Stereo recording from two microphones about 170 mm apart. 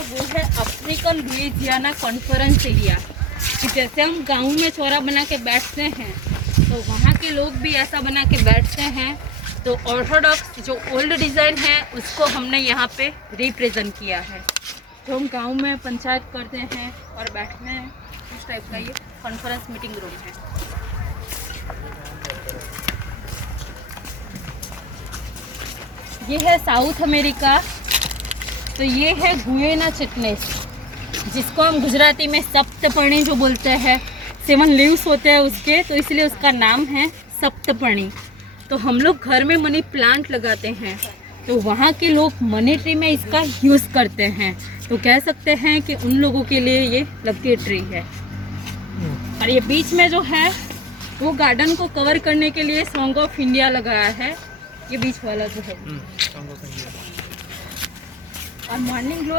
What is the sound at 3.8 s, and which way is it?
Speech, 40° right (ahead or behind).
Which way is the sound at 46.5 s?
60° right (ahead or behind).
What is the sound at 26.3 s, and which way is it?
Speech, 30° right (ahead or behind).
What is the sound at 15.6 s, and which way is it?
Speech, 15° right (ahead or behind).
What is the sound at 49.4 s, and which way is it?
Speech, 45° right (ahead or behind).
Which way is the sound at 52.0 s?
90° right.